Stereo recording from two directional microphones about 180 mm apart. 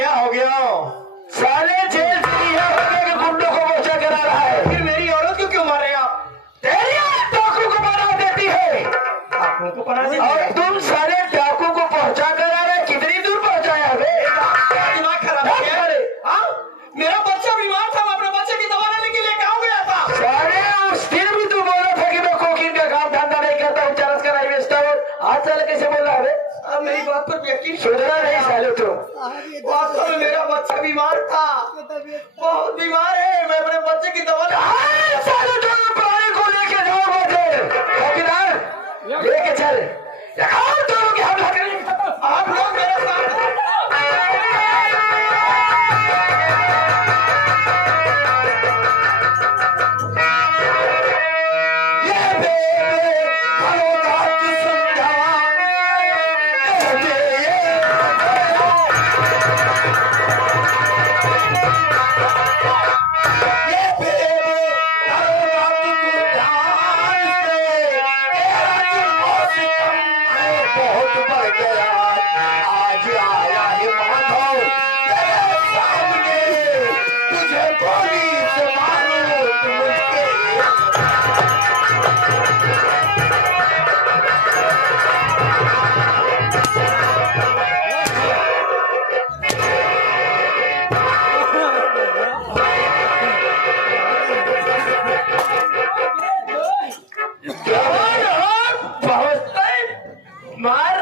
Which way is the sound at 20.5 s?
55° right (ahead or behind).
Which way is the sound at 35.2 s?
50° right (ahead or behind).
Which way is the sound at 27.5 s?
55° right (ahead or behind).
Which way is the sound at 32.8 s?
55° right (ahead or behind).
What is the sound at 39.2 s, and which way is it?
Speech, 55° right (ahead or behind).